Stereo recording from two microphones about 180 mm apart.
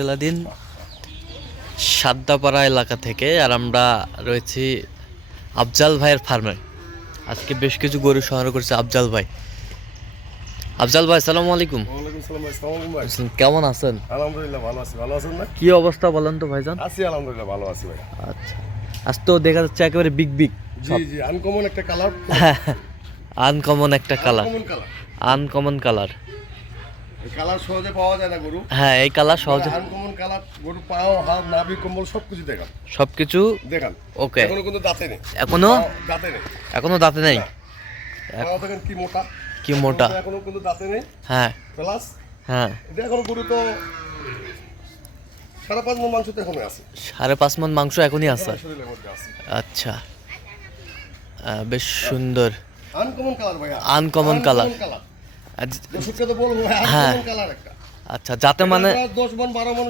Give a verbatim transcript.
দিন সাদ্দাপাড়া এলাকা থেকে, আর আমরা রয়েছি আফজাল ভাইয়ের ফার্মে। আজকে বেশ কিছু গরু সংগ্রহ করছে আফজাল ভাই। আফজাল ভাই আসসালামু আলাইকুম। ওয়ালাইকুম সালাম ভাই, আসসালামু আলাইকুম। কেমন আছেন? আলহামদুলিল্লাহ ভালো আছি। ভালো আছেন না? কি অবস্থা বলেন তো ভাইজান? আছি আলহামদুলিল্লাহ ভালো আছি ভাই। আচ্ছা, আজ তো দেখা যাচ্ছে একেবারে বিগ বিগ। জি জি, আনকমন একটা কালার। আনকমন একটা কালার। Uncommon colour. এই কালার সহজে পাওয়া যায় না গরু। হ্যাঁ, এই কালার সহজে। আনকমন কালার গরু পাও, হাত, নাভি, কম্বল সবকিছু দেখান। সবকিছু দেখান। ওকে। এখনো কিন্তু দাঁতে নেই। এখনো দাঁতে নেই। এখনো দাঁতে নেই। পাও দেখেন কি মোটা। কি মোটা। এখনো কিন্তু দাঁতে নেই। হ্যাঁ। প্লাস হ্যাঁ, এটা এখন গরু তো সাড়ে পাঁচ মণ মাংস তো এখনো আছে। সাড়ে পাঁচ মণ মাংস এখনই আছে। আচ্ছা, বেশ সুন্দর। আনকমন কালার ভাই। Uncommon colour. হ্যাঁ, আচ্ছা, যাতে মানে দশ মণ বারো মণ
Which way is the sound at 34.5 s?
70° left (ahead or behind).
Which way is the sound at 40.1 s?
45° left (ahead or behind).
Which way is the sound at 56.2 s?
60° left (ahead or behind).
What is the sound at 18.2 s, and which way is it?
Speech, 15° right (ahead or behind).